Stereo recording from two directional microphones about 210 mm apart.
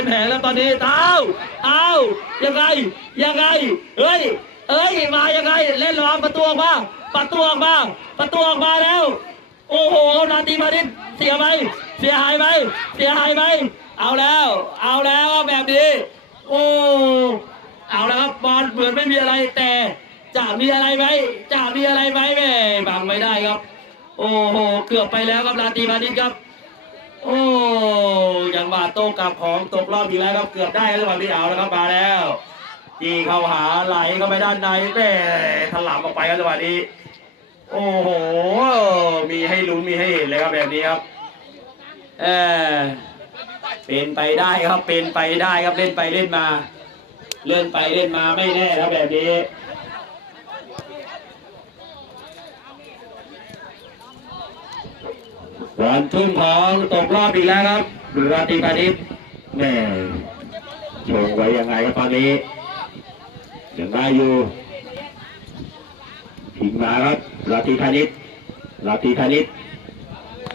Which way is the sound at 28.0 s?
30° left (ahead or behind).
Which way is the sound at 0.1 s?
20° left (ahead or behind).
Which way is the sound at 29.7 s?
25° right (ahead or behind).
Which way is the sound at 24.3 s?
30° left (ahead or behind).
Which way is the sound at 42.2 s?
10° right (ahead or behind).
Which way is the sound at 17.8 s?
35° left (ahead or behind).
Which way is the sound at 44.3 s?
15° right (ahead or behind).